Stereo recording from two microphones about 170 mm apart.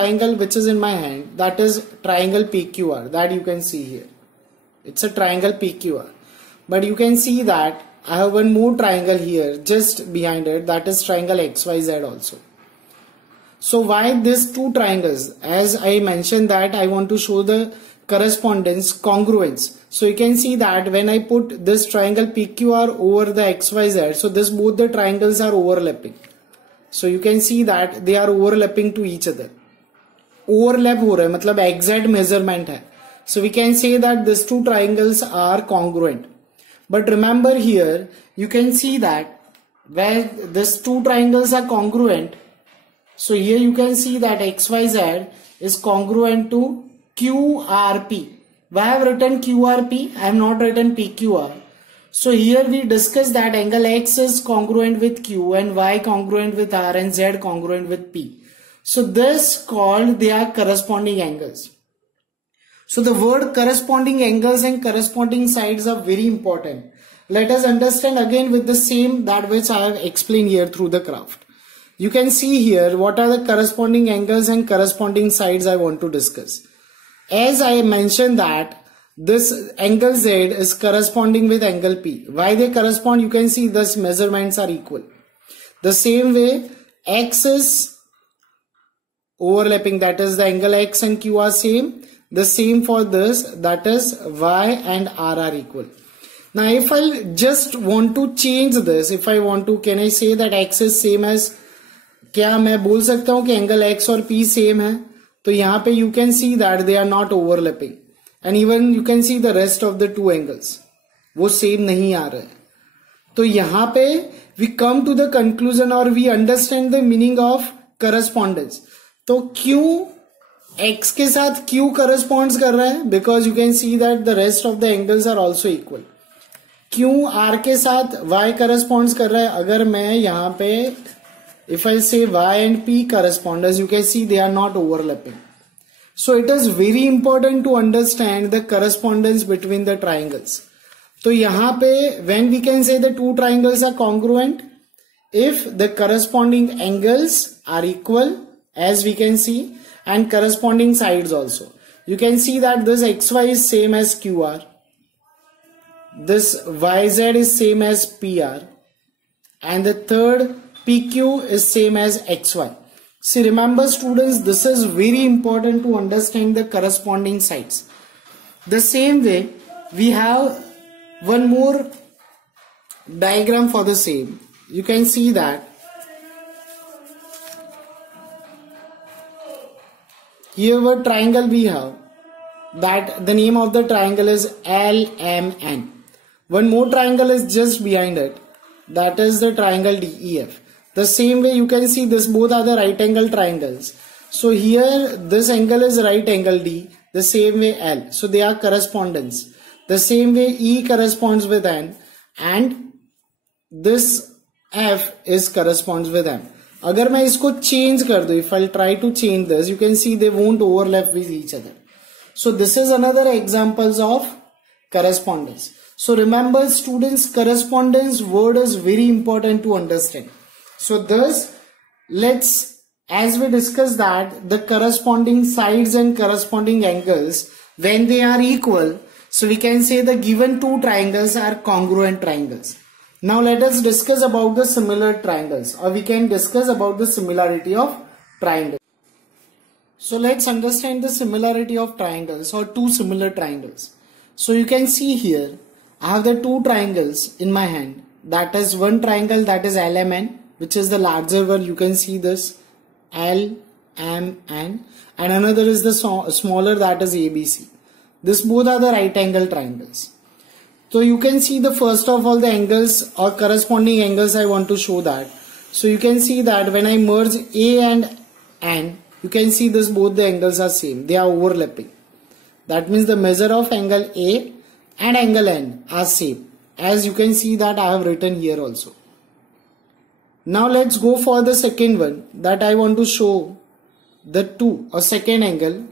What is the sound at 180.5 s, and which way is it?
Speech, 40° right (ahead or behind).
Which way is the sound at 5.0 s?
30° right (ahead or behind).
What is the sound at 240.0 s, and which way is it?
A woman's voice, 40° right (ahead or behind).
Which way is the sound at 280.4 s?
35° right (ahead or behind).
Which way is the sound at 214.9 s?
35° right (ahead or behind).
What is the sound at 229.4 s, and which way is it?
A woman's voice, 55° right (ahead or behind).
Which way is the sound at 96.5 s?
40° right (ahead or behind).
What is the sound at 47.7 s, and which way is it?
A woman's voice, 40° right (ahead or behind).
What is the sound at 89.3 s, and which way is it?
Speech, 35° right (ahead or behind).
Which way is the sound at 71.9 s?
35° right (ahead or behind).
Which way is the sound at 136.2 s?
35° right (ahead or behind).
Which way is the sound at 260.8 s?
35° right (ahead or behind).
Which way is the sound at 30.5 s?
35° right (ahead or behind).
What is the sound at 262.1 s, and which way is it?
Speech, 30° right (ahead or behind).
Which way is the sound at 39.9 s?
40° right (ahead or behind).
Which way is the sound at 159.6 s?
40° right (ahead or behind).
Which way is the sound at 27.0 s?
40° right (ahead or behind).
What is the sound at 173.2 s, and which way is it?
Speech, 50° right (ahead or behind).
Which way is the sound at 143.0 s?
45° right (ahead or behind).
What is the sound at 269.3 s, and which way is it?
Speech, 40° right (ahead or behind).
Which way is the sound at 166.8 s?
45° right (ahead or behind).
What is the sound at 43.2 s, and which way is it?
A woman's voice, 40° right (ahead or behind).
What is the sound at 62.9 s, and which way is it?
A woman's voice, 65° right (ahead or behind).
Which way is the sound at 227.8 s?
65° right (ahead or behind).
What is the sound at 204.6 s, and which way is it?
Speech, 40° right (ahead or behind).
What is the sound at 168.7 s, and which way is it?
Speech, 65° right (ahead or behind).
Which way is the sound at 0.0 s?
35° right (ahead or behind).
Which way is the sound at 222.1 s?
40° right (ahead or behind).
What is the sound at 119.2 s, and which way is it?
Speech, 35° right (ahead or behind).